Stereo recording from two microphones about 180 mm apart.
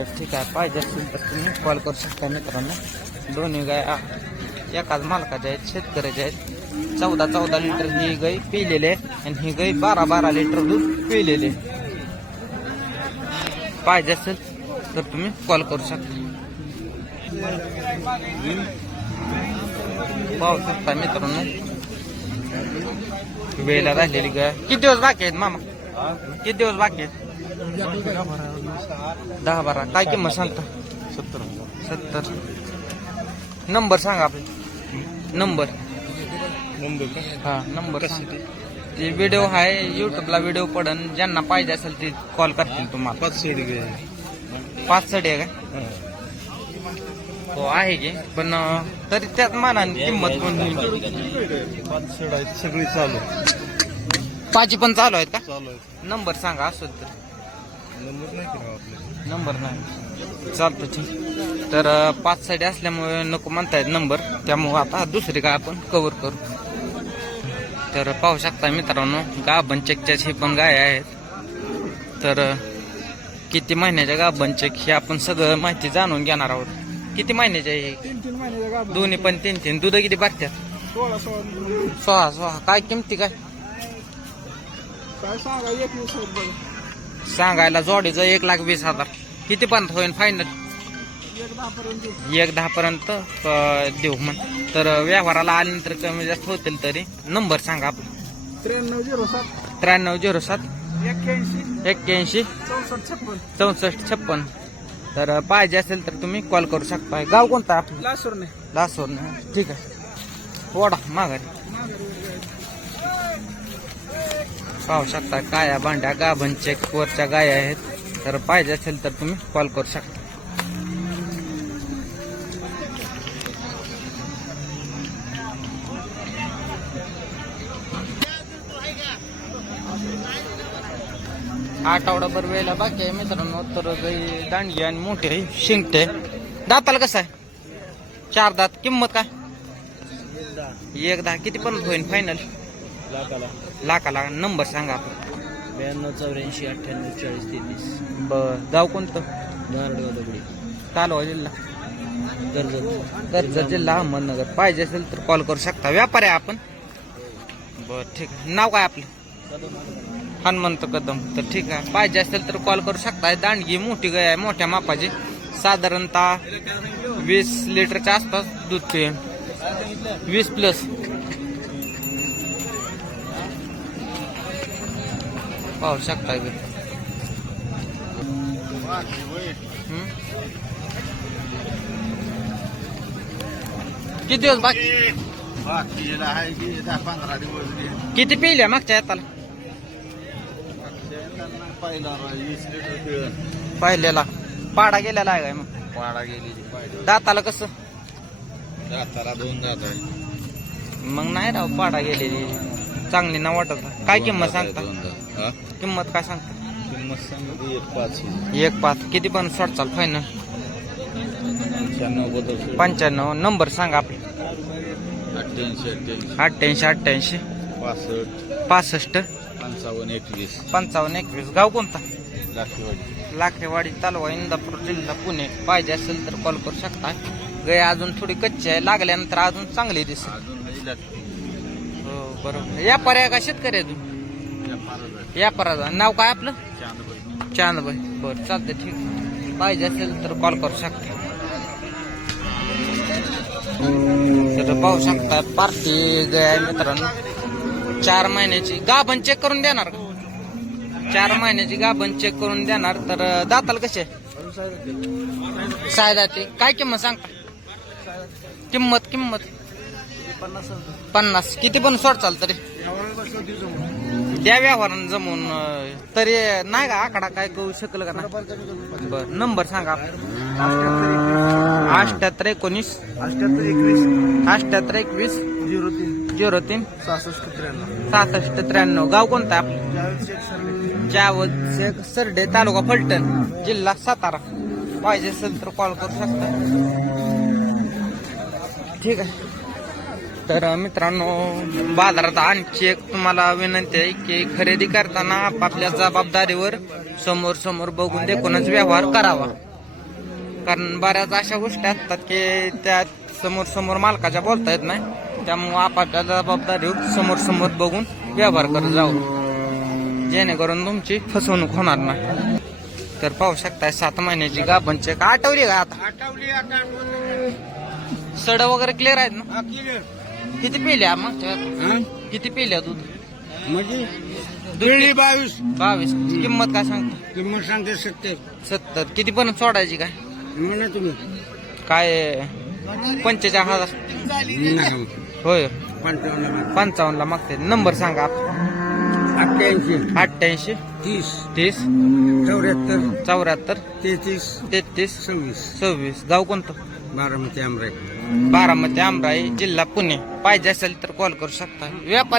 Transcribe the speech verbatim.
ठीक आहे, पाहिजे असेल तर तुम्ही कॉल करू शकता मित्रांनो. दोन्ही गाय एकाच मालकाच्या आहेत, शेतकऱ्याच्या आहेत. चौदा चौदा लिटर ही गाय पिलेले आणि ही गाय बारा बारा लिटर दूध पिलेले. पाहिजे असेल तर तुम्ही कॉल करू शकता. पाहू शकता मित्रांनो वेळेला राहिलेली गाय. किती दिवस बाकी आहेत मामा? किती दिवस बाकी आहेत? दहा बारा. काय किंमत सांगता? सत्तर सत्तर नंबर सांगा आपले. नंबर नंबर हा नंबर ते व्हिडिओ आहे युट्यूबला व्हिडिओ पडन, ज्यांना पाहिजे असेल ते कॉल करतील तुम्हाला. पाच सडी पाच सडी आहे का? हो आहे की, पण तरी त्यात मानाने किंमत पण पाच सड आहेत सगळी चालू. पाची पण चालू आहेत का? चालू आहेत. नंबर सांगा असेल तर. नंबर नाही नंबर नाही चालतं ठीक. तर पाच साईड असल्यामुळे नको म्हणतायत नंबर, त्यामुळे आता दुसरी गाय आपण कव्हर करू. तर पाहू शकता मित्रांनो गाभण चेकच्याच ही पण गाय आहेत. तर किती महिन्याच्या गाभण चेक हे आपण सगळं माहिती जाणून घेणार आहोत. किती महिन्याच्या आहे? दोन्ही पण तीन तीन. दूध किती भरत्यात? सोळा सोळा सोळा. काय किमती काय सांगायला? जोडीचं एक लाख वीस हजार. किती पर्यंत होईल फायनल? एक दहा पर्यंत देऊ म्हण. तर व्यवहाराला आल्यानंतर कमी जास्त होतील. तरी नंबर सांगा आपला. त्र्याण्णव झिरो सात त्र्याण्णव झिरो सात एक्क्याऐंशी एक्क्याऐंशी चौसष्ट छप्पन चौसष्ट छप्पन. तर पाहिजे असेल तर तुम्ही कॉल करू शकता. गाव कोणता आपलं? लासूरने. लासूरने ठीक आहे. वडा माघारी. पाहू शकता काया भांड्या गाभण चेक वरच्या गाय आहेत. तर पाहिजे असेल तर तुम्ही कॉल करू शकता. आठवडाभर वेळेला बाकी आहे मित्रांनो. तर गाई दांडगी आणि मोठे शिंगटे. दाताला कसं आहे? चार दात. किंमत काय? एक दहा. किती पर्यंत होईल फायनल? लाखाला लाखाला. नंबर सांगा आपण. ब्याण्णव चौऱ्याऐंशी अठ्ठ्याण्णव चाळीस तेहतीस. बर. गाव कोणतं? नारळगाव दगडी. तालुका जिल्हा कर्जत कर्जत जिल्हा अहमदनगर. पाहिजे असेल तर कॉल करू शकता. व्यापारी आहे आपण. बर ठीक आहे. नाव काय आपलं? हनुमंत कदम. तर ठीक आहे, पाहिजे असेल तर कॉल करू शकता. दांडगी मोठी गाय आहे, मोठ्या मापाची. साधारणतः वीस लिटरच्या आसपास दूध पिळेल. वीस प्लस. पाहू शकता. किती दिवस बाकी? किती पिल्या मागच्या हाताला? पहिल्याला पाडा गेलेला आहे काय मग? पाडा गेली. दाताला कसं? दाताला दोन दात आहे. मग नाही राव, पाडा गेलेली चांगली ना वाटत. काय किंमत सांगता? किंमत काय सांगता? किंमत सांगते एक पाच. एक पाच. किती पण शॉर्ट चाल फायनल? पंच्याण्णव. पंच्याण्णव. नंबर सांगा आपले. अठ्ठ्याऐंशी अठ्ठ्याऐंशी अठ्ठ्याऐंशी अठ्ठ्याऐंशी पासष्ट पासष्ट पंचावन्न एकवीस पंचावन्न एकवीस. गाव कोणता? लाखेवाडी. लाखेवाडी तालुका इंदापूर जिल्हा पुणे. पाहिजे असेल तर कॉल करू शकता. गाय अजून थोडी कच्ची आहे, लागल्यानंतर अजून चांगली दिसेल. हो बरोबर. व्यापारी आहे का शेतकरी आहे तू? व्यापाराचा. नाव काय आपलं? चांदबाई. बरं चालतंय, ठीक. पाहिजे असेल तर कॉल करू शकता. तर पाहू शकता पार्टी गाय मित्रांनो. चार महिन्याची गाभण चेक करून देणार का? चार महिन्याची गाभण चेक करून देणार. तर दाताल कसे? साय दाते. काय किंमत सांगता? किंमत किंमत पन्नास. किती पण सोड चाल तरी द्या व्यवहारानं जमून. तरी नाही का आकडा काय करू शकल का? नाही. बर नंबर सांगा. अठ्याहत्तर एकोणीस अठ्याहत्तर एकवीस अठ्याहत्तर एकवीस झिरो तीन झिरो तीन सहासष्ट त्र्याण्णव सहासष्ट त्र्याण्णव. गाव कोणता आपलं? जावद शेख सरडे तालुका फलटण जिल्हा सातारा. पाहिजे असेल तर कॉल करू शकता. ठीक आहे. तर मित्रांनो बाजारात आणखी एक तुम्हाला विनंती आहे की खरेदी करताना आपापल्या जबाबदारीवर समोर समोर बघून देखूनच व्यवहार करावा. कारण बऱ्याच अशा गोष्टी असतात की त्या समोर समोर मालकाच्या बोलता येत नाही. त्यामुळे आपापल्या जबाबदारीवर समोर समोर बघून व्यवहार करत जावं, जेणेकरून तुमची फसवणूक होणार नाही. तर पाहू शकताय सात महिन्याची गाभण चेक. आठवली का आता? सड वगैरे क्लिअर आहेत ना? किती पिल्या मग? किती पिल्या दूध? म्हणजे बावीस बावीस. किंमत काय सांगता? किंमत सांगते सत्तर. सत्तर. किती पण सोडायची काय? म्हणा तुम्ही काय पंचेचाळीस हजार. होय पंचावन्न ला मागते. नंबर सांगा. अठ्ठ्याऐंशी अठ्ठ्याऐंशी तीस तीस चौऱ्याहत्तर चौऱ्याहत्तर तेहतीस तेहतीस सव्वीस सव्वीस. गाव कोणतं? बारामती आमराई. बारामती आमराई जिल्हा पुणे. पाहिजे असेल तर कॉल करू शकता. व्यापारी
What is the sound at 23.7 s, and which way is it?
A man's voice, 5° left (ahead or behind).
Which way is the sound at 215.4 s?
20° left (ahead or behind).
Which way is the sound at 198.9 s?
60° left (ahead or behind).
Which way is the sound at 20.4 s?
5° left (ahead or behind).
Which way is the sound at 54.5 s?
25° left (ahead or behind).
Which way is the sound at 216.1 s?
10° left (ahead or behind).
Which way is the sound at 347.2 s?
70° left (ahead or behind).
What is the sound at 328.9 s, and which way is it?
A man's voice, 15° left (ahead or behind).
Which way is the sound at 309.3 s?
40° right (ahead or behind).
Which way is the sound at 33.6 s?
20° left (ahead or behind).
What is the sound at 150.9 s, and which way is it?
A man's voice, 10° right (ahead or behind).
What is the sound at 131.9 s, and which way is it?
Speech, 10° right (ahead or behind).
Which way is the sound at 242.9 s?
60° left (ahead or behind).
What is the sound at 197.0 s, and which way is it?
A man's voice, 15° left (ahead or behind).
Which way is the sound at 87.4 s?
20° left (ahead or behind).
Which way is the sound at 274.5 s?
10° right (ahead or behind).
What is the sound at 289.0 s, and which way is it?
Speech, 10° right (ahead or behind).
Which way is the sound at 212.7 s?
5° left (ahead or behind).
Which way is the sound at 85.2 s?
35° right (ahead or behind).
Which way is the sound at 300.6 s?
5° left (ahead or behind).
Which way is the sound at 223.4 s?
5° left (ahead or behind).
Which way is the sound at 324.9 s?
55° left (ahead or behind).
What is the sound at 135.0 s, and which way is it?
Speech, 15° left (ahead or behind).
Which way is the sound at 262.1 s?
20° left (ahead or behind).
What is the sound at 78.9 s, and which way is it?
A man's voice, 10° left (ahead or behind).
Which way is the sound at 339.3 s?
55° left (ahead or behind).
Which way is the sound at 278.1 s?
10° right (ahead or behind).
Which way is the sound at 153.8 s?
15° right (ahead or behind).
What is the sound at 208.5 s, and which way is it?
A man's voice, centre (ahead or behind).